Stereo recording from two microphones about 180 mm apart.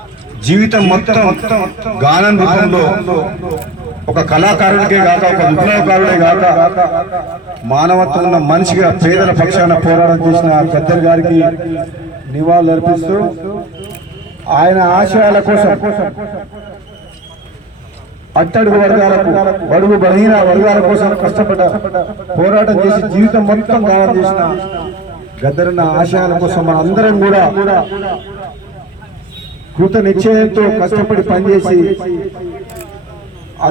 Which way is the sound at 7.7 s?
40° right (ahead or behind).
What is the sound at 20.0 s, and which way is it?
A man's voice, 35° right (ahead or behind).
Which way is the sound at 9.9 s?
35° right (ahead or behind).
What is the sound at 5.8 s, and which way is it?
A man's voice, 30° right (ahead or behind).